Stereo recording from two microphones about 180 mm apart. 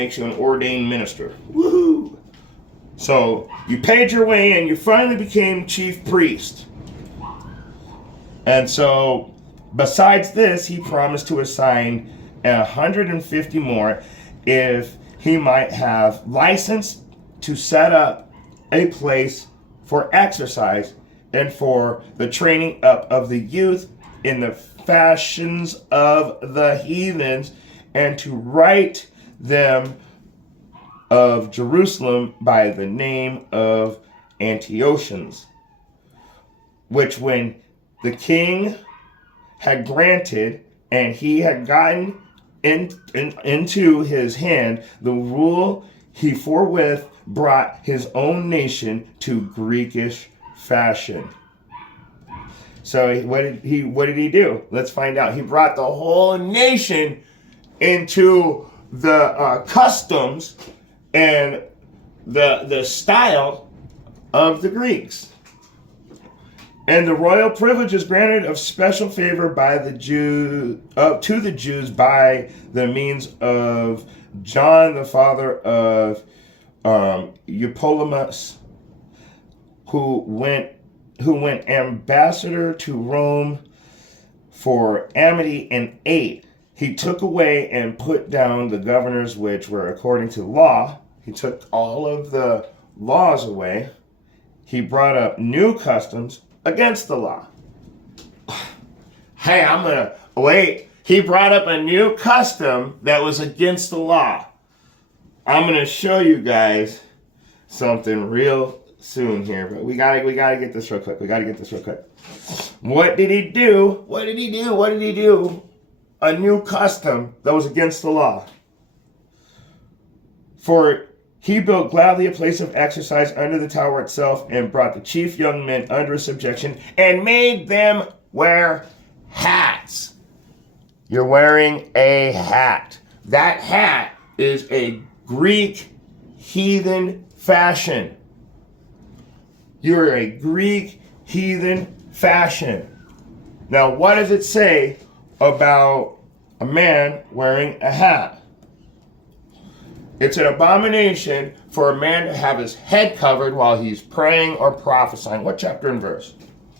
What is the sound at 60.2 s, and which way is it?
Speech, 40° left (ahead or behind).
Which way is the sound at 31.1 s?
30° left (ahead or behind).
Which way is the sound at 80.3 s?
30° left (ahead or behind).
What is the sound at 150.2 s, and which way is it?
Speech, 30° left (ahead or behind).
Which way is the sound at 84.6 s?
35° left (ahead or behind).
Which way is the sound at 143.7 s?
35° left (ahead or behind).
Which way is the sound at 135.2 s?
30° left (ahead or behind).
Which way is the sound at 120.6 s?
35° left (ahead or behind).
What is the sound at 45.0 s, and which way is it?
Speech, 35° left (ahead or behind).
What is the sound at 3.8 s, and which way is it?
Speech, 30° left (ahead or behind).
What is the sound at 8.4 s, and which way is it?
Speech, 30° left (ahead or behind).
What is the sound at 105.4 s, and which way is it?
Speech, 30° left (ahead or behind).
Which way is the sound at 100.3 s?
15° left (ahead or behind).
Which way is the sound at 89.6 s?
35° left (ahead or behind).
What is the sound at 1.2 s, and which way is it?
Speech, 35° left (ahead or behind).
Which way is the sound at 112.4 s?
30° left (ahead or behind).